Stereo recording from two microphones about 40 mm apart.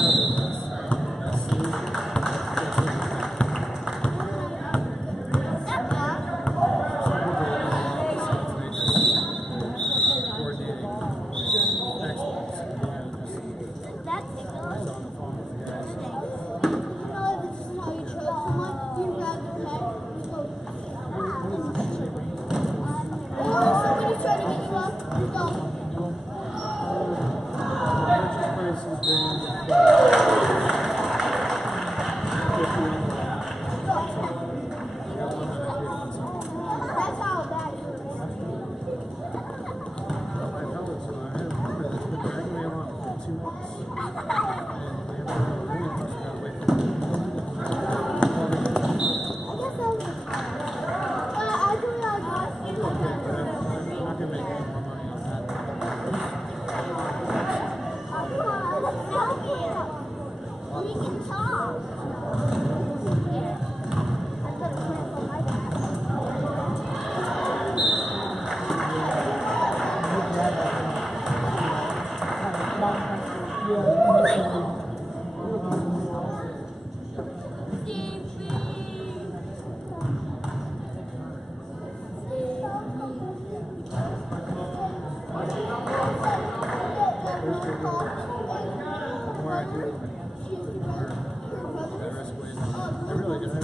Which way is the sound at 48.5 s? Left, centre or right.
Centre.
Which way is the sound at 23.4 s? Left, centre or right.
Centre.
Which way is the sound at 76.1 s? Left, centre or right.
Centre.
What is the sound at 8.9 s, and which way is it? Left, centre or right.
Basketball bounce, centre.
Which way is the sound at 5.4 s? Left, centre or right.
Centre.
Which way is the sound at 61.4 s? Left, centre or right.
Centre.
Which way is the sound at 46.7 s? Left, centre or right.
Centre.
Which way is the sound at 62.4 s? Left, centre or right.
Centre.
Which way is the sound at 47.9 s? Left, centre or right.
Centre.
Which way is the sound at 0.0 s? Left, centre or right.
Centre.